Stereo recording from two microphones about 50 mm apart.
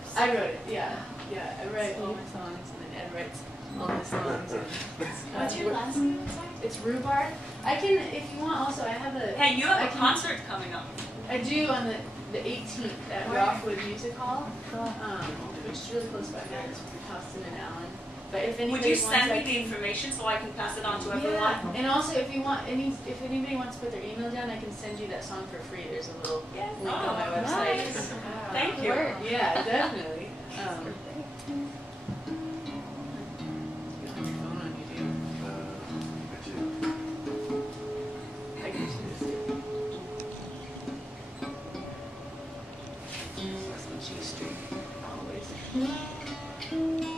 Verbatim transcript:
I wrote it, yeah. Yeah, I write all my songs and then Ed writes all the songs. And, uh, What's your last name? It's Rhubarb. I can, if you want also, I have a... Hey, you have I a can, concert coming up. I do on the, the eighteenth at Where? Rockwood Music Hall, um, which is really close by now. It's Austin and Allen. But if anybody Would you send wants, me the information so I can pass it on to everyone? Yeah, and also if you want, any, if anybody wants to put their email down, I can send you that song for free. There's a little yeah. link oh, on my website. Nice. Uh, Thank you. Work. Yeah, definitely. Um, you don't have your phone on you, do you? Uh, I do. I can choose. That's the G string, always.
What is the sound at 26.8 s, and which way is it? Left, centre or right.
Speech, centre.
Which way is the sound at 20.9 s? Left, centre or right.
Centre.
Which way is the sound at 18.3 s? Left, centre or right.
Centre.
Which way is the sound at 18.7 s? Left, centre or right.
Left.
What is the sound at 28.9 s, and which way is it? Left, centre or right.
Speech, centre.